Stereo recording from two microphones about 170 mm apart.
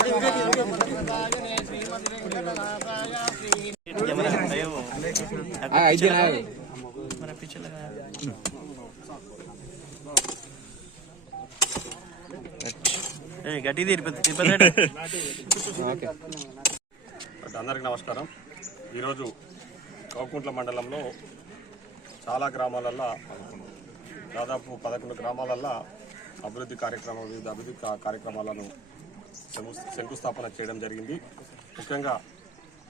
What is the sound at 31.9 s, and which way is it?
A man's voice, 25° left (ahead or behind).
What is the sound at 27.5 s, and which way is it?
Speech, 30° left (ahead or behind).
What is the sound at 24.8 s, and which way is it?
A man's voice, 25° left (ahead or behind).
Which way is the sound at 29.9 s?
30° left (ahead or behind).